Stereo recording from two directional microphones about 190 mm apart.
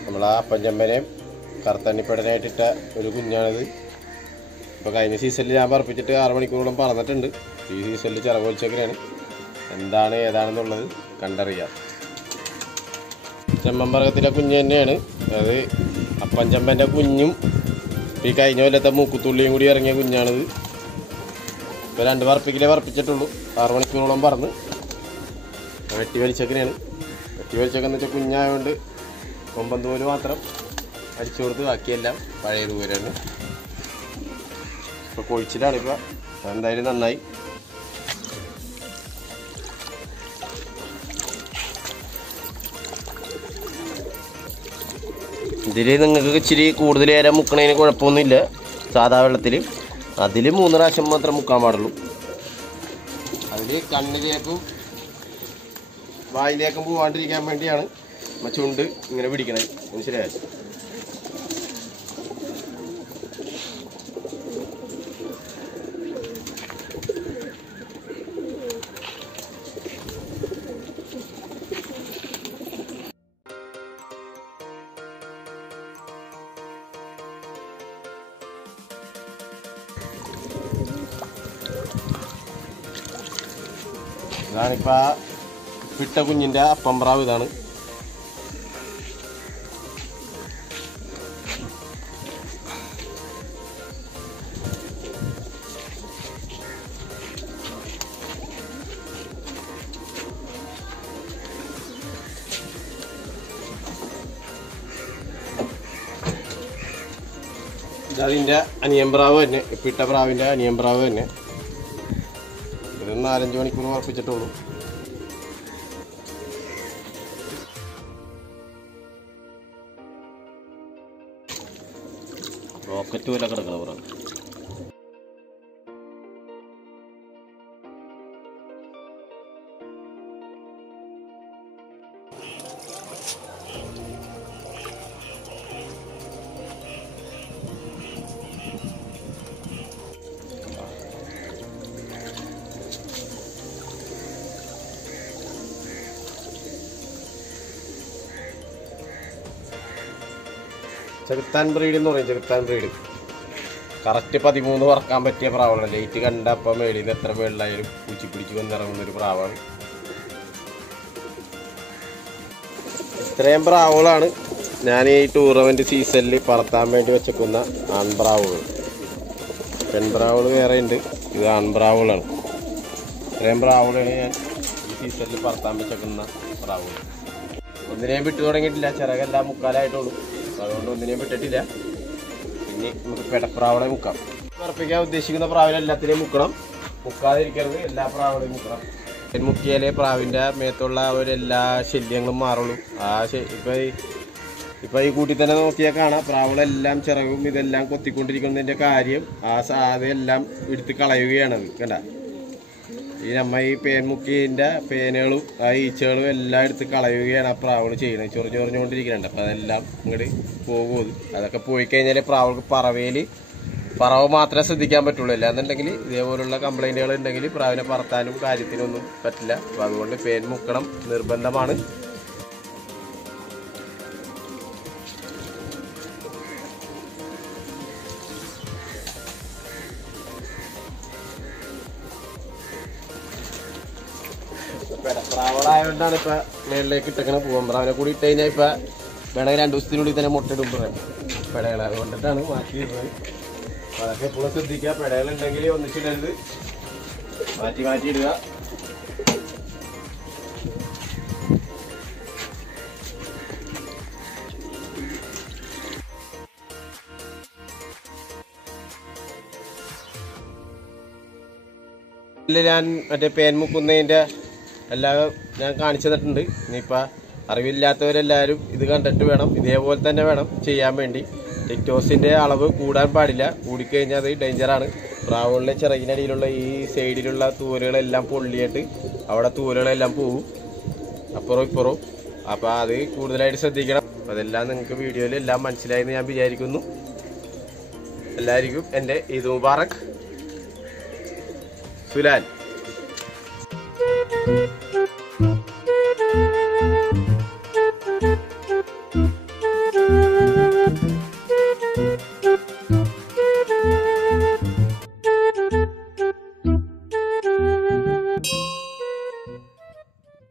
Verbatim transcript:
നമ്മൾ ആ അപ്പഞ്ചമ്മനെയും കറുത്തണ്ണിപ്പടനായിട്ടിട്ട ഒരു കുഞ്ഞാണിത്. ഇപ്പോൾ കഴിഞ്ഞ സീസണിൽ ഞാൻ പറപ്പിച്ചിട്ട് ആറ് മണിക്കൂറോളം പറന്നിട്ടുണ്ട്. ഈ സീസണിൽ ചിറകൊലിച്ചൊക്കെയാണ്. എന്താണ് ഏതാണെന്നുള്ളത് കണ്ടറിയാം. ചെമ്മമ്പറകത്തിലെ കുഞ്ഞ് തന്നെയാണ് അത്. അപ്പഞ്ചമ്മൻ്റെ കുഞ്ഞും ഈ കഴിഞ്ഞ കൊല്ലത്തെ മൂക്കുത്തുള്ളിയും കൂടി ഇറങ്ങിയ കുഞ്ഞാണിത്. ഇപ്പോൾ രണ്ട് പറപ്പിക്കലേ പറപ്പിച്ചിട്ടുള്ളൂ. ആറ് മണിക്കൂറോളം പറന്ന് വെട്ടി വലിച്ചൊക്കെയാണ്. വെട്ടി വലിച്ചൊക്കെയെന്ന് വെച്ചാൽ കുഞ്ഞായതുകൊണ്ട് കൊമ്പന്തൂര് മാത്രം അടിച്ചു കൊടുത്ത് ബാക്കിയെല്ലാം പഴയ ദൂരാണ്. ഇപ്പോൾ കൊഴിച്ചിലാണ്. ഇപ്പോൾ എന്തായാലും നന്നായി. ഇതിൽ നിങ്ങൾക്ക് ഇച്ചിരി കൂടുതൽ നേരം മുക്കണതിന് കുഴപ്പമൊന്നുമില്ല. സാധാ വെള്ളത്തിൽ അതിൽ മൂന്ന് പ്രാവശ്യം മാത്രം മുക്കാൻ പാടുള്ളൂ. അതിൽ കണ്ണിലേക്കും വായിലേക്കും പോകാണ്ടിരിക്കാൻ വേണ്ടിയാണ് ചുണ്ട് ഇങ്ങനെ പിടിക്കണത്. മനസ്സിലായോ? ഇതാണിപ്പോൾ ആ പിട്ട കുഞ്ഞിൻ്റെ അപ്പംപ്രാവ്. ഇതാണ് ഇതതിൻ്റെ അനിയമ്പ്രാവ് തന്നെ. പിട്ട പ്രാവിൻ്റെ അനിയമ്പ്രാവ് തന്നെ. ഇത് നാലഞ്ച് മണിക്കൂർ ഉറപ്പിച്ചിട്ടുള്ളൂ. റോക്കറ്റ് പോലെ കിടക്കണം പ്രാവ്. ചെകുത്താൻ ബ്രീഡ് എന്ന് പറയും. ചെകുത്താൻ ബ്രീഡ് കറക്റ്റ് പതിമൂന്ന് പറക്കാൻ പറ്റിയ പ്രാവാണ്. ലൈറ്റ് കണ്ടപ്പോൾ മേളിൽ നിന്ന് എത്ര മേളിലായാലും പൂച്ചി പിടിച്ച് വന്നിറങ്ങുന്നൊരു പ്രാവാണ്. ഇത്രയും പ്രാവുകളാണ് ഞാൻ ഈ ടൂർണമെൻറ്റ് സീസണിൽ പറത്താൻ വേണ്ടി വെച്ചേക്കുന്ന ആൺപ്രാവുകൾ. പെൺപ്രാവുകൾ വേറെ ഉണ്ട്, ഇത് ആൺപ്രാവുകളാണ്. ഇത്രയും പ്രാവുകളാണ് ഞാൻ ഈ സീസണിൽ പറത്താൻ വെച്ചേക്കുന്ന പ്രാവുകൾ. ഒന്നിനെയും വിട്ടു തുടങ്ങിയിട്ടില്ല, ചിറകെല്ലാം മുക്കാലായിട്ടുള്ളൂ, അതുകൊണ്ട് ഒന്നിനെയും വിട്ടിട്ടില്ല. ഇനി നമുക്ക് പെടപ്രാവുകളെ മുക്കാം. ഉറപ്പിക്കാൻ ഉദ്ദേശിക്കുന്ന പ്രാവിനെ എല്ലാത്തിനെയും മുക്കണം, മുക്കാതിരിക്കരുത്, എല്ലാ പ്രാവുകളെയും മുക്കണം. മുക്കിയാലേ പ്രാവിൻ്റെ മേത്തുള്ള ഒരു എല്ലാ ശല്യങ്ങളും മാറുള്ളൂ. ആ ഇപ്പം ഇപ്പം ഈ കൂട്ടി തന്നെ നോക്കിയാൽ കാണാം, പ്രാവുകളെല്ലാം ചിറകും ഇതെല്ലാം കൊത്തിക്കൊണ്ടിരിക്കുന്നതിൻ്റെ കാര്യം ആ അതെല്ലാം എടുത്ത് കളയുകയാണത്. കണ്ട, ഈ നമ്മ ഈ പേൻ മുക്കിൻ്റെ പേനുകളും ആ ഈച്ചകളും എല്ലാം എടുത്ത് കളയുകയാണ് ആ പ്രാവുകൾ ചെയ്യുന്നത്. ചൊറിഞ്ഞ് ചൊറിഞ്ഞുകൊണ്ടിരിക്കുന്നുണ്ട്. അപ്പം അതെല്ലാം ഇങ്ങോട്ട് പോകും. അതൊക്കെ പോയി കഴിഞ്ഞാൽ പ്രാവുകൾക്ക് പറവയിൽ പറവ് മാത്രമേ ശ്രദ്ധിക്കാൻ പറ്റുള്ളൂ. അല്ലാന്നുണ്ടെങ്കിൽ ഇതേപോലുള്ള കംപ്ലൈൻറ്റുകൾ ഉണ്ടെങ്കിൽ പ്രാവിനെ പറത്താനും കാര്യത്തിനൊന്നും പറ്റില്ല. അപ്പോൾ അതുകൊണ്ട് പേൻ മുക്കണം നിർബന്ധമാണ്. പെടപ്രാവളായതുകൊണ്ടാണ് ഇപ്പം മേളിലേക്ക് ഇട്ടങ്ങനെ പോകാൻ. പ്രാവിനെ കൂടി ഇട്ട് കഴിഞ്ഞാൽ ഇപ്പം വേണമെങ്കിൽ രണ്ട് ദിവസത്തിനുള്ളിൽ തന്നെ മുട്ടയിടും പെടകൾ. അതുകൊണ്ടിട്ടാണ് മാറ്റിയിടുന്നത്. അതൊക്കെ എപ്പോഴും ശ്രദ്ധിക്കുക. പെടകളുണ്ടെങ്കിൽ ഒന്നിച്ചിടരുത്, മാറ്റി മാറ്റി ഇടുക. ഞാൻ മറ്റേ പേൻ മുക്കുന്നതിൻ്റെ എല്ലാം ഞാൻ കാണിച്ചു തന്നിട്ടുണ്ട്. ഇനിയിപ്പോൾ അറിവില്ലാത്തവരെല്ലാവരും ഇത് കണ്ടിട്ട് വേണം, ഇതേപോലെ തന്നെ വേണം ചെയ്യാൻ വേണ്ടി. ടിക്ടോസിൻ്റെ അളവ് കൂടാൻ പാടില്ല, കൂടിക്കഴിഞ്ഞാൽ അത് ഡേഞ്ചറാണ്. പ്രാവുകളിലെ ചിറകിനടിയിലുള്ള ഈ സൈഡിലുള്ള തൂവലുകളെല്ലാം പൊള്ളിയിട്ട് അവിടെ തൂവലുകളെല്ലാം പോവും അപ്പുറവും ഇപ്പുറവും. അപ്പോൾ അത് കൂടുതലായിട്ട് ശ്രദ്ധിക്കണം. അതെല്ലാം നിങ്ങൾക്ക് വീഡിയോയിൽ എല്ലാം മനസ്സിലായെന്ന് ഞാൻ വിചാരിക്കുന്നു. എല്ലാവർക്കും എൻ്റെ ഈദ് മുബാറക്. സുലാൻ.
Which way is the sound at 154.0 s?
30° left (ahead or behind).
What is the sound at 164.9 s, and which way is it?
Speech, centre (ahead or behind).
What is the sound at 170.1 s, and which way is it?
Speech, 15° left (ahead or behind).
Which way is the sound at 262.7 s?
10° left (ahead or behind).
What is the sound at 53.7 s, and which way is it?
A man's voice, 25° left (ahead or behind).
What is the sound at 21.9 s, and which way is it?
Speech, 30° left (ahead or behind).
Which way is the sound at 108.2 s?
25° left (ahead or behind).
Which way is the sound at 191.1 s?
10° left (ahead or behind).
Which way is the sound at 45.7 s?
Centre (ahead or behind).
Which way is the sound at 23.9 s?
25° left (ahead or behind).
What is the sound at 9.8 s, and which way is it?
Speech, 15° left (ahead or behind).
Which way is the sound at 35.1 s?
10° left (ahead or behind).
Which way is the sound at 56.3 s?
20° left (ahead or behind).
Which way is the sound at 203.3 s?
65° left (ahead or behind).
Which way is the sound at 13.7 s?
30° left (ahead or behind).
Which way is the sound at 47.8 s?
5° left (ahead or behind).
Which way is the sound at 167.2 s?
20° right (ahead or behind).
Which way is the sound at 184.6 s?
Centre (ahead or behind).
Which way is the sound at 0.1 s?
20° left (ahead or behind).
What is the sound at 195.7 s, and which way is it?
Speech, 60° left (ahead or behind).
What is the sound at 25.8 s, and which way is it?
Speech, 20° left (ahead or behind).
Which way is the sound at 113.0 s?
15° left (ahead or behind).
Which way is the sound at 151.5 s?
20° left (ahead or behind).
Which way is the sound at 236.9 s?
10° right (ahead or behind).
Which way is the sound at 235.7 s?
15° left (ahead or behind).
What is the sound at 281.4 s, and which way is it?
A man's voice, 5° left (ahead or behind).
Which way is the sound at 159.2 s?
20° left (ahead or behind).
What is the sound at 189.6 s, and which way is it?
Speech, 5° left (ahead or behind).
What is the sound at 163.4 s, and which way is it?
Speech, 15° left (ahead or behind).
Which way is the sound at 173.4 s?
50° left (ahead or behind).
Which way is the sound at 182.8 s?
10° left (ahead or behind).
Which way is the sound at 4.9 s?
35° left (ahead or behind).